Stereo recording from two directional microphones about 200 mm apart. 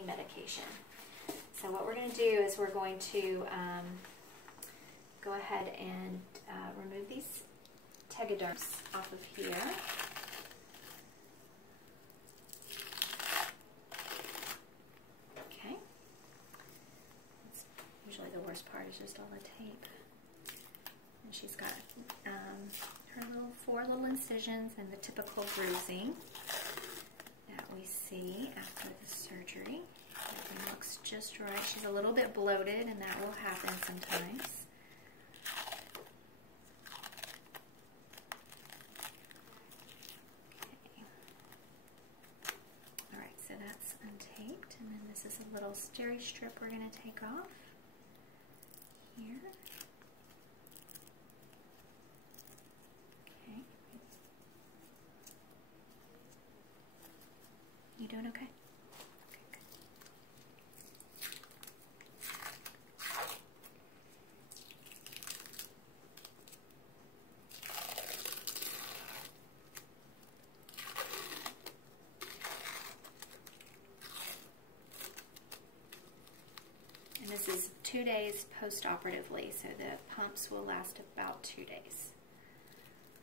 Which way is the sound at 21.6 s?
45° right (ahead or behind).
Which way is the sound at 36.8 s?
10° right (ahead or behind).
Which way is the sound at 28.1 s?
45° right (ahead or behind).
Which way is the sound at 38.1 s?
10° right (ahead or behind).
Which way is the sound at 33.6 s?
10° right (ahead or behind).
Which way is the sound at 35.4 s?
10° right (ahead or behind).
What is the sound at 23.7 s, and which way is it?
Speech, 50° right (ahead or behind).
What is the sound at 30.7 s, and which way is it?
Speech, 45° right (ahead or behind).